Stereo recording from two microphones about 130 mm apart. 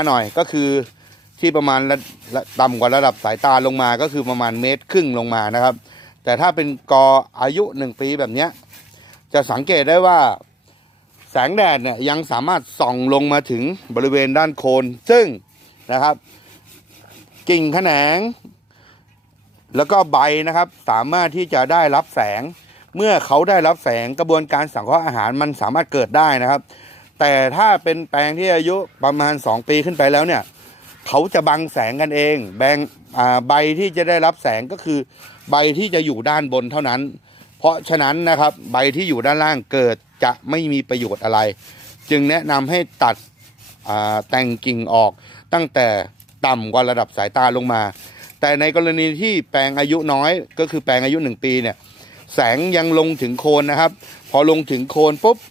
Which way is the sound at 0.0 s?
30° left (ahead or behind).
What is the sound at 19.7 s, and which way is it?
Speech, 45° left (ahead or behind).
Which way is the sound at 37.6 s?
45° left (ahead or behind).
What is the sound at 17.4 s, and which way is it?
Speech, 45° left (ahead or behind).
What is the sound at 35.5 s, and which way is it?
Speech, 45° left (ahead or behind).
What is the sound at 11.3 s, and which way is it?
Speech, 50° left (ahead or behind).